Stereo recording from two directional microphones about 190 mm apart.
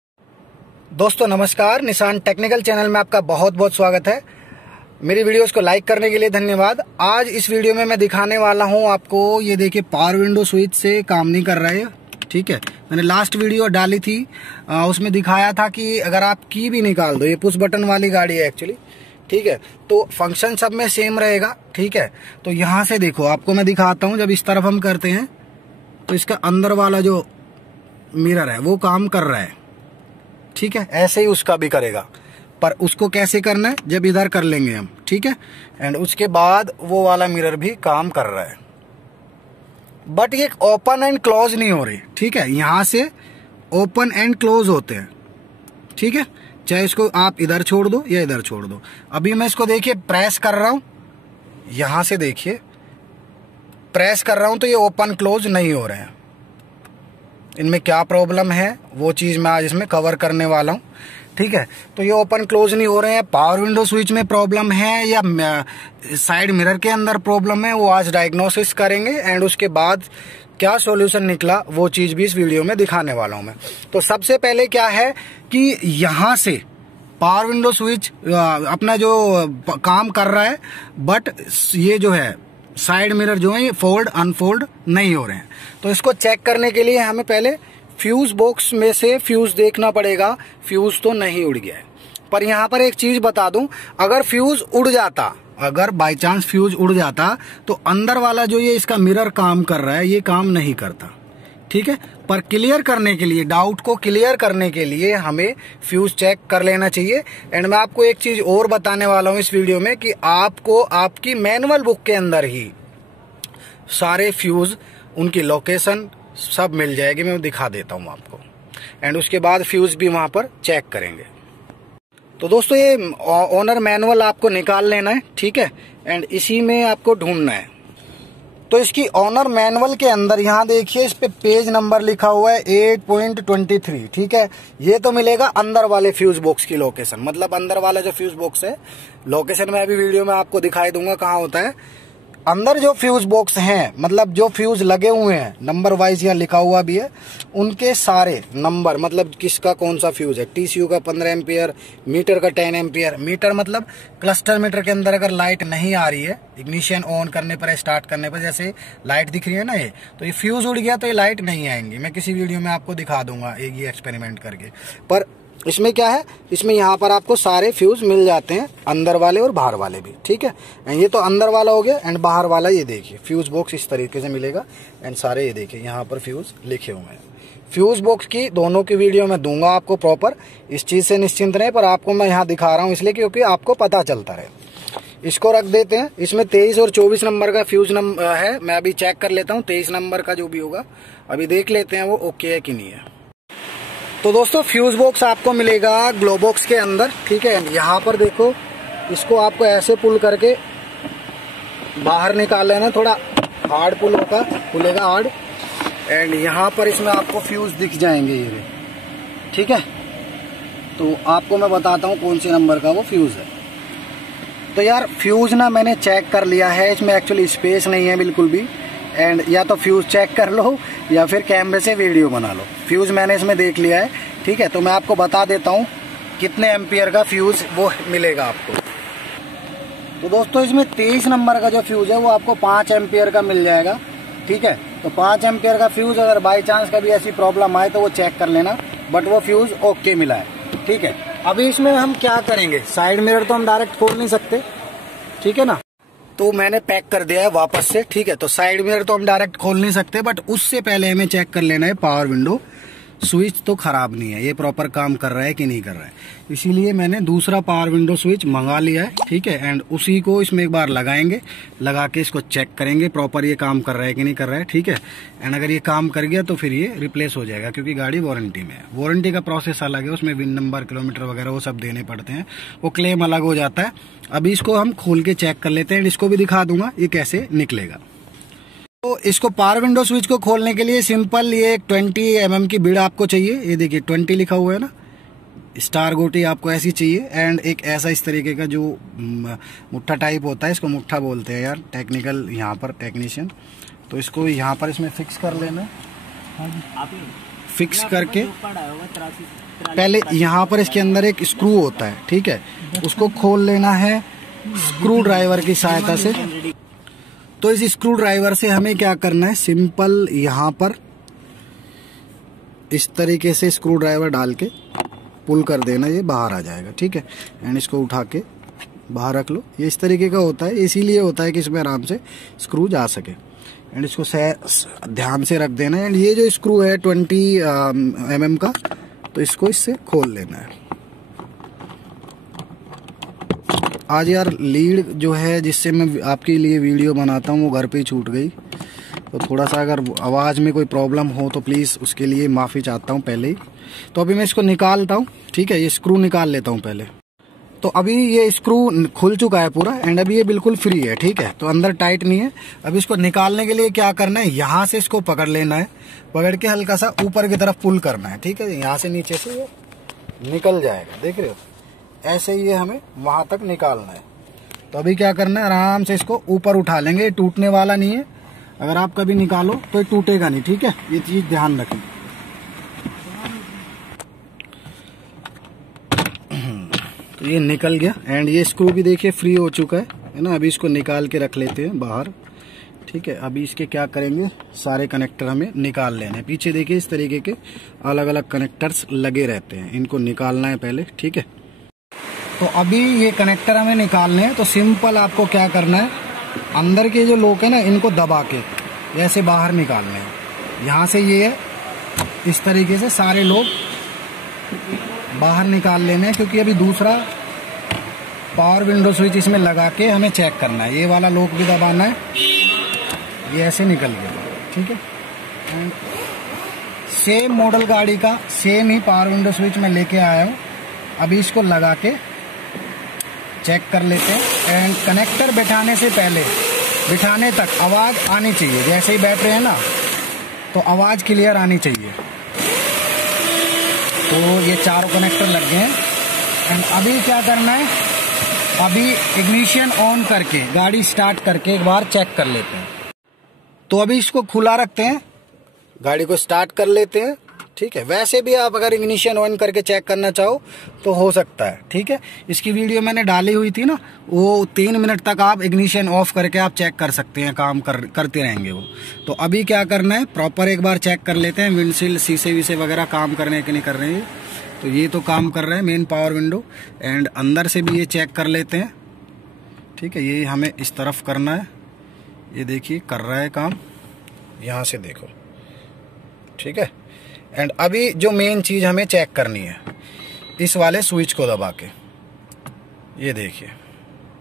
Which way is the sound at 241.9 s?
15° left (ahead or behind).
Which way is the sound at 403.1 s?
55° left (ahead or behind).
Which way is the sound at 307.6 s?
Centre (ahead or behind).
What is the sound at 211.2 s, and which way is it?
Speech, centre (ahead or behind).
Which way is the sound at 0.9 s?
Centre (ahead or behind).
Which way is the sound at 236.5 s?
10° left (ahead or behind).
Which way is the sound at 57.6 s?
5° left (ahead or behind).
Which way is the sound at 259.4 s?
Centre (ahead or behind).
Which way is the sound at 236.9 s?
20° left (ahead or behind).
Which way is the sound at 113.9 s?
Centre (ahead or behind).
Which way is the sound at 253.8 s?
Centre (ahead or behind).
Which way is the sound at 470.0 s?
10° left (ahead or behind).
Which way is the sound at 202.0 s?
15° left (ahead or behind).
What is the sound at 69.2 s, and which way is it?
Speech, 10° left (ahead or behind).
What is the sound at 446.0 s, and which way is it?
Speech, centre (ahead or behind).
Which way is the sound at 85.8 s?
10° left (ahead or behind).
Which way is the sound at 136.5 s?
10° right (ahead or behind).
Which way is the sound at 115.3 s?
Centre (ahead or behind).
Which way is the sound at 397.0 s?
35° left (ahead or behind).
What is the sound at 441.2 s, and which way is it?
Speech, 50° left (ahead or behind).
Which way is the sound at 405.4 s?
55° left (ahead or behind).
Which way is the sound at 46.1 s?
Centre (ahead or behind).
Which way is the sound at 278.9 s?
Centre (ahead or behind).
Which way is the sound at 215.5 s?
Centre (ahead or behind).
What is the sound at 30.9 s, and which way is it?
Speech, 15° left (ahead or behind).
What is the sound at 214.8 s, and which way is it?
Speech, 15° left (ahead or behind).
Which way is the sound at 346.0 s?
Centre (ahead or behind).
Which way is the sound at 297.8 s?
Centre (ahead or behind).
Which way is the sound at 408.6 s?
55° left (ahead or behind).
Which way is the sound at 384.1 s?
20° left (ahead or behind).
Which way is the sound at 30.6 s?
Centre (ahead or behind).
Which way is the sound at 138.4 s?
10° right (ahead or behind).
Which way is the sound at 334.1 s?
5° right (ahead or behind).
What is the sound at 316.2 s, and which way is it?
Speech, 5° right (ahead or behind).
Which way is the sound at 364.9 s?
Centre (ahead or behind).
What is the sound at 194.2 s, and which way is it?
Speech, 10° left (ahead or behind).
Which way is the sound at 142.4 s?
10° left (ahead or behind).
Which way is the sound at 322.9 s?
Centre (ahead or behind).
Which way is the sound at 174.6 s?
5° left (ahead or behind).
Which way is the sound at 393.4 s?
50° left (ahead or behind).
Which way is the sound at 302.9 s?
20° left (ahead or behind).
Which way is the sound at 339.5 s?
Centre (ahead or behind).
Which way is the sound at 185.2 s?
20° left (ahead or behind).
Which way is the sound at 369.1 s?
15° right (ahead or behind).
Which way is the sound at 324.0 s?
15° left (ahead or behind).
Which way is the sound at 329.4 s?
Centre (ahead or behind).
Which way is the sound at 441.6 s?
30° left (ahead or behind).